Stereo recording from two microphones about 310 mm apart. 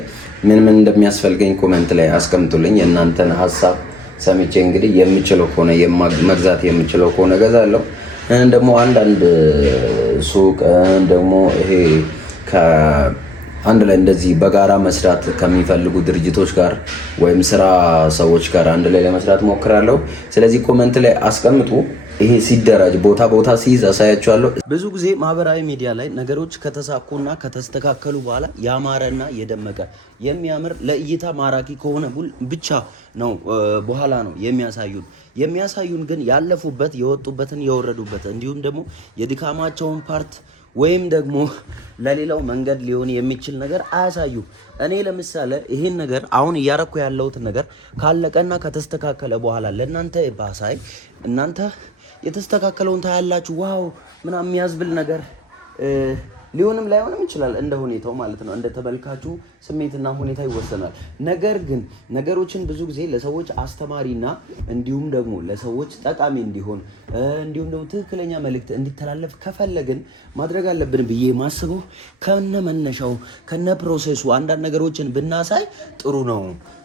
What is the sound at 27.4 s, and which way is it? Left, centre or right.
Speech, right.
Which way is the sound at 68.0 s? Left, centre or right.
Centre.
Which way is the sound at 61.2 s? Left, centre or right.
Centre.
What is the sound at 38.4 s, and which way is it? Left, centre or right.
A man's voice, right.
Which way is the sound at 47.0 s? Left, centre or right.
Centre.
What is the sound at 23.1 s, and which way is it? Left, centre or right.
Speech, centre.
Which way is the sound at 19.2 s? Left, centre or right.
Centre.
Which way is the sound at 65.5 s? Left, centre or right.
Centre.